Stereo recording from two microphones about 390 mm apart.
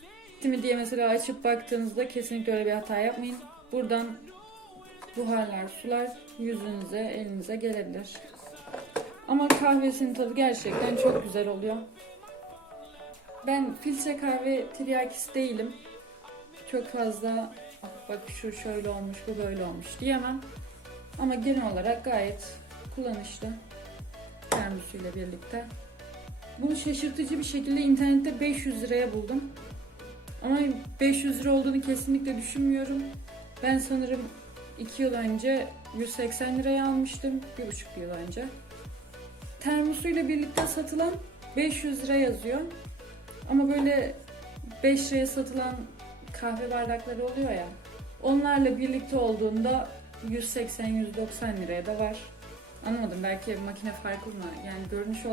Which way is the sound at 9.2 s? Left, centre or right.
Right.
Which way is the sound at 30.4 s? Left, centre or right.
Right.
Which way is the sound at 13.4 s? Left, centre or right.
Right.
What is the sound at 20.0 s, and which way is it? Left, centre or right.
Speech, right.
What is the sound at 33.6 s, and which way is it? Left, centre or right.
Speech, right.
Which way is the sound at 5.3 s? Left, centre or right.
Right.